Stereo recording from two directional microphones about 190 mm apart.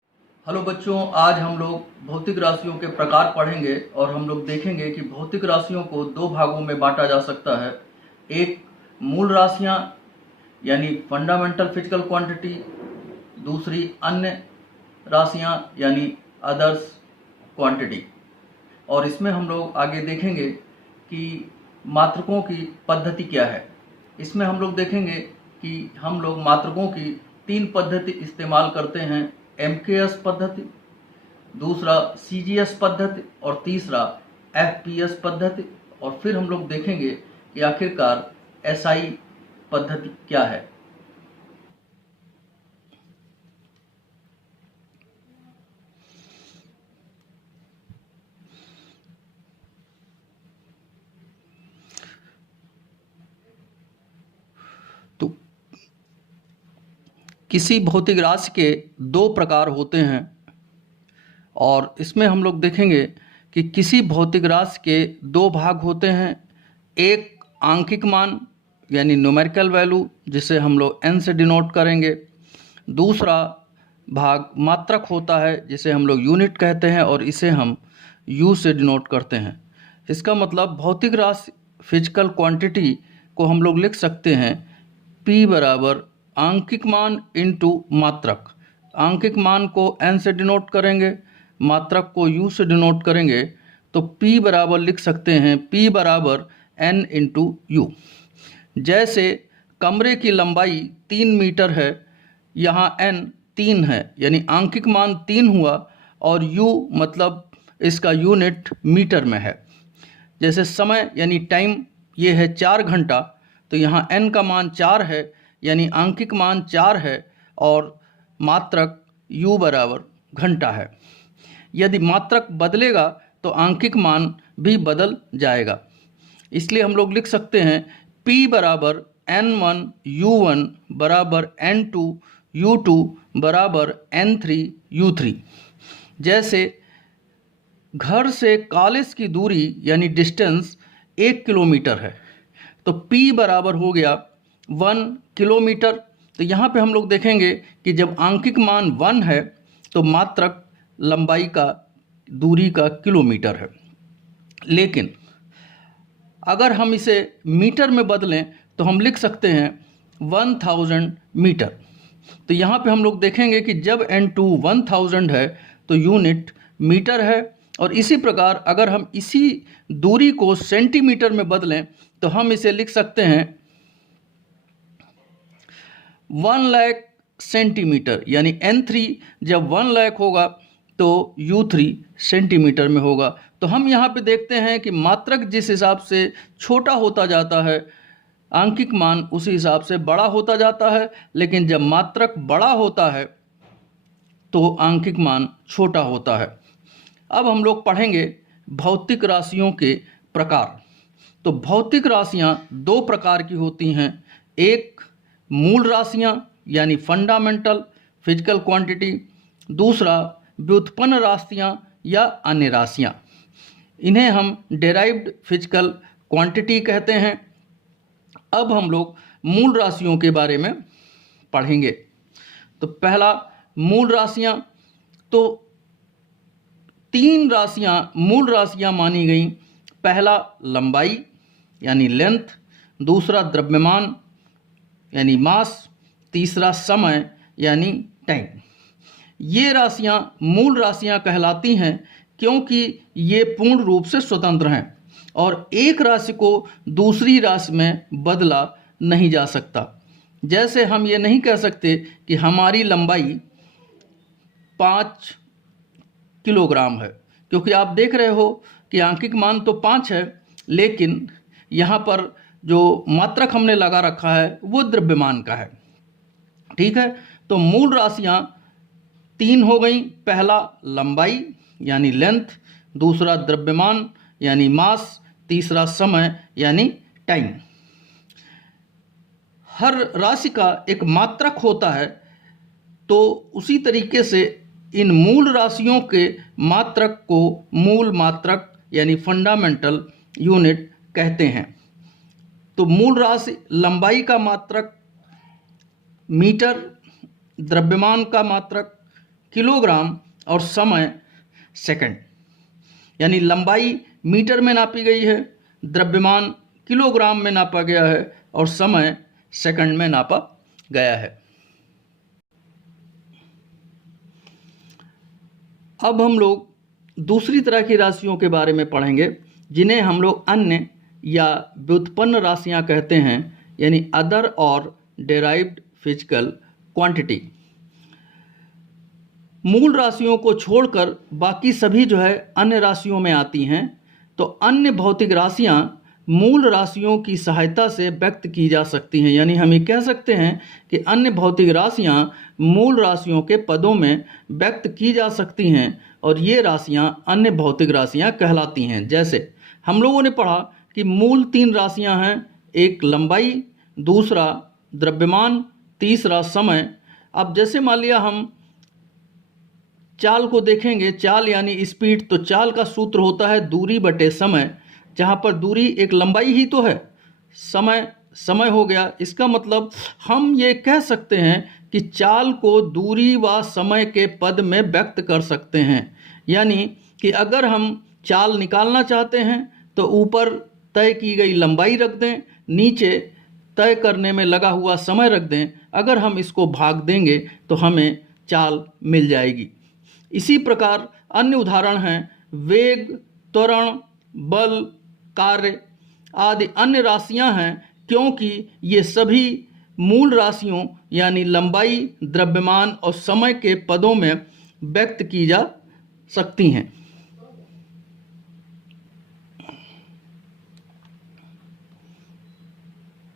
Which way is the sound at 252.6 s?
45° right (ahead or behind).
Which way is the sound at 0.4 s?
10° left (ahead or behind).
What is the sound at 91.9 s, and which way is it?
Speech, 50° right (ahead or behind).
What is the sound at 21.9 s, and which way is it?
A man's voice, 10° left (ahead or behind).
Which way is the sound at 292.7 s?
45° right (ahead or behind).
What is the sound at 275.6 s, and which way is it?
Speech, 45° right (ahead or behind).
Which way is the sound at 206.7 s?
50° right (ahead or behind).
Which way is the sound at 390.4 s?
40° right (ahead or behind).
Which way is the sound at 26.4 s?
10° left (ahead or behind).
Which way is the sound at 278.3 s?
45° right (ahead or behind).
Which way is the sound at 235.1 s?
50° right (ahead or behind).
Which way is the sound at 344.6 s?
40° right (ahead or behind).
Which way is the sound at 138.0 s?
50° right (ahead or behind).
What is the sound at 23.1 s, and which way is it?
A man's voice, 10° left (ahead or behind).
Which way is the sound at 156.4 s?
50° right (ahead or behind).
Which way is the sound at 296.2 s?
50° right (ahead or behind).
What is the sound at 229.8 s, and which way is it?
Speech, 45° right (ahead or behind).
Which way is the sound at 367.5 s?
40° right (ahead or behind).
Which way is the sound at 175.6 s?
50° right (ahead or behind).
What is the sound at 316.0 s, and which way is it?
Speech, 45° right (ahead or behind).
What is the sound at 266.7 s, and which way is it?
A man's voice, 50° right (ahead or behind).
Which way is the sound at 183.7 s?
50° right (ahead or behind).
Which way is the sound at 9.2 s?
10° left (ahead or behind).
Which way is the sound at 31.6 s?
10° left (ahead or behind).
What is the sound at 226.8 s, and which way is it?
Speech, 45° right (ahead or behind).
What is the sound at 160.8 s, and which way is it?
A man's voice, 50° right (ahead or behind).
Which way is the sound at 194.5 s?
45° right (ahead or behind).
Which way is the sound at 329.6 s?
40° right (ahead or behind).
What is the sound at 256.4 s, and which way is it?
A man's voice, 45° right (ahead or behind).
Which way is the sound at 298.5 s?
50° right (ahead or behind).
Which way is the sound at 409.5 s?
35° right (ahead or behind).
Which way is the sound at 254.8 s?
45° right (ahead or behind).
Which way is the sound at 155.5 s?
50° right (ahead or behind).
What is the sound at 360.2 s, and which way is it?
Speech, 40° right (ahead or behind).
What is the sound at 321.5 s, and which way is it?
Speech, 40° right (ahead or behind).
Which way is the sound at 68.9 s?
50° right (ahead or behind).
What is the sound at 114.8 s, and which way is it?
Speech, 50° right (ahead or behind).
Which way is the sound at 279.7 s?
50° right (ahead or behind).